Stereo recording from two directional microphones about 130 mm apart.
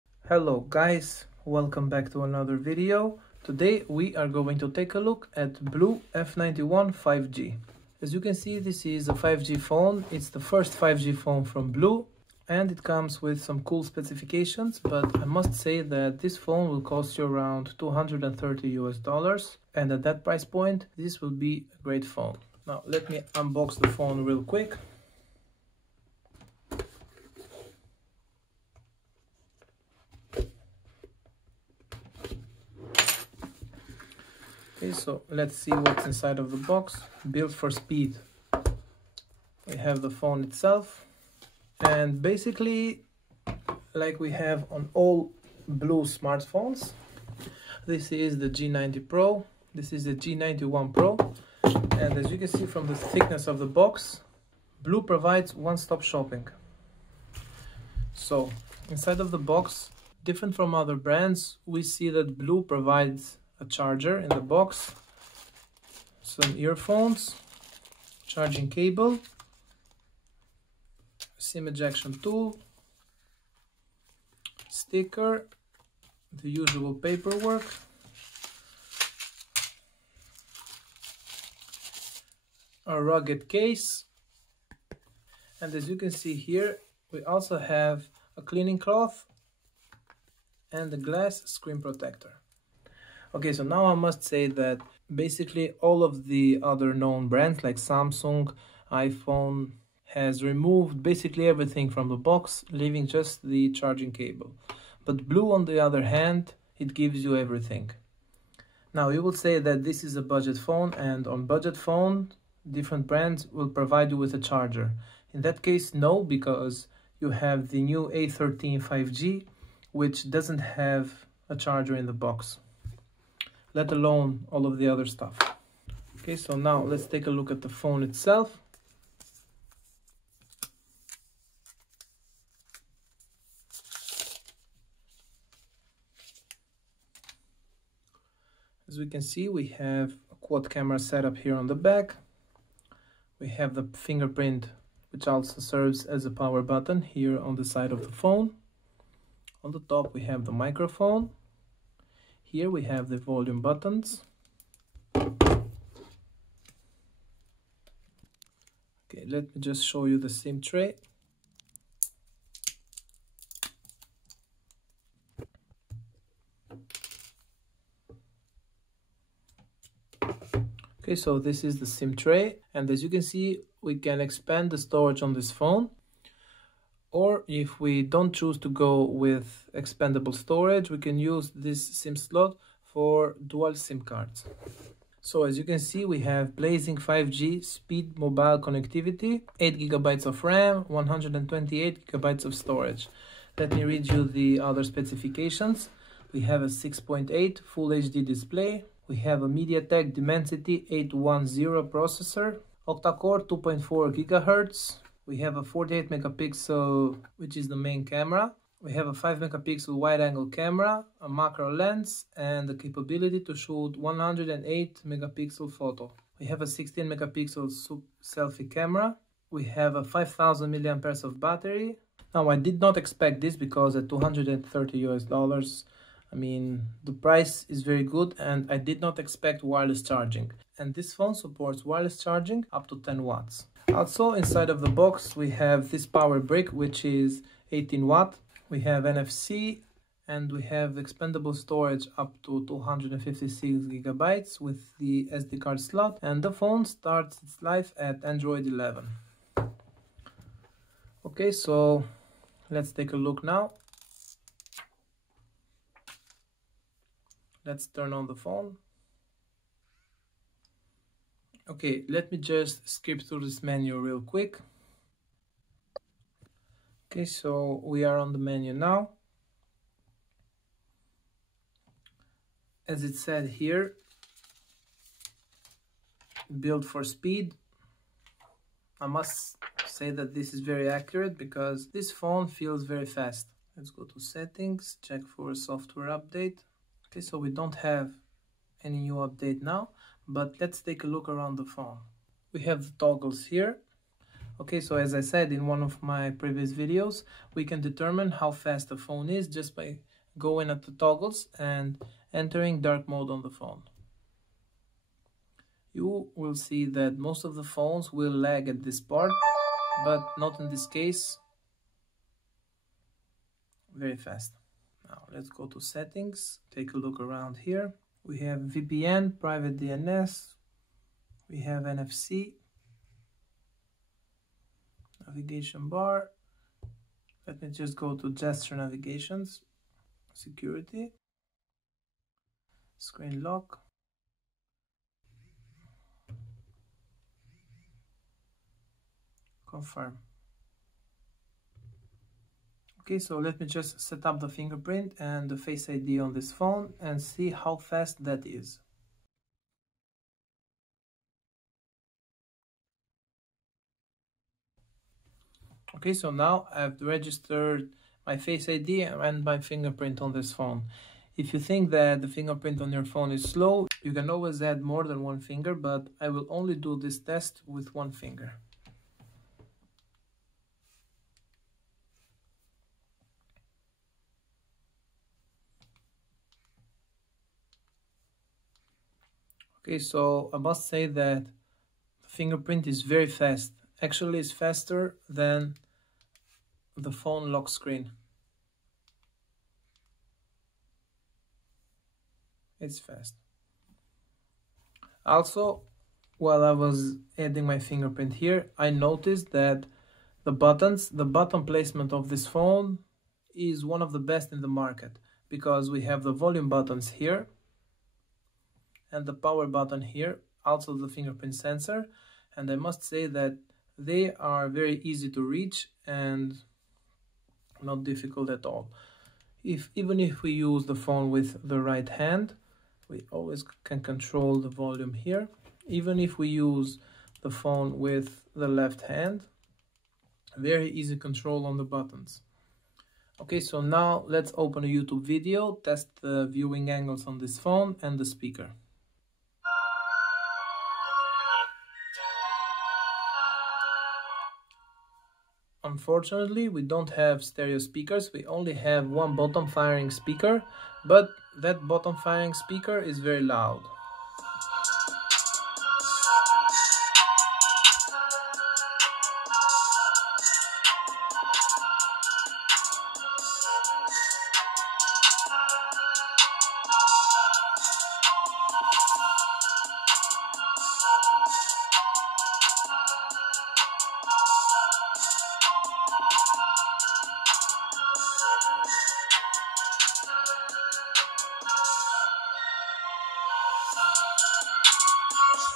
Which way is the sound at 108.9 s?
30° right (ahead or behind).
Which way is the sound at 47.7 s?
40° right (ahead or behind).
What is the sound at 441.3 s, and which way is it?
Music, 40° right (ahead or behind).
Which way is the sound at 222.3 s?
45° right (ahead or behind).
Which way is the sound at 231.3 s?
40° right (ahead or behind).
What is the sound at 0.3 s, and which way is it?
Speech, 20° right (ahead or behind).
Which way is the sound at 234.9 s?
25° right (ahead or behind).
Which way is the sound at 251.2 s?
35° right (ahead or behind).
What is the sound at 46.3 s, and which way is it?
Speech, 30° right (ahead or behind).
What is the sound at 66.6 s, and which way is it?
Speech, 40° right (ahead or behind).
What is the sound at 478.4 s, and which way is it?
Music, 40° right (ahead or behind).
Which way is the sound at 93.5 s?
50° right (ahead or behind).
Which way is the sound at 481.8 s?
35° right (ahead or behind).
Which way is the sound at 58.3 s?
40° right (ahead or behind).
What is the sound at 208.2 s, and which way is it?
Speech, 30° right (ahead or behind).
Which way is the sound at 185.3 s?
40° right (ahead or behind).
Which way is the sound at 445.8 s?
40° right (ahead or behind).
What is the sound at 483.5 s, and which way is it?
Music, 40° right (ahead or behind).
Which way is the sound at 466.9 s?
45° right (ahead or behind).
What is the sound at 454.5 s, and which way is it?
Music, 35° right (ahead or behind).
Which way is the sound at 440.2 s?
30° right (ahead or behind).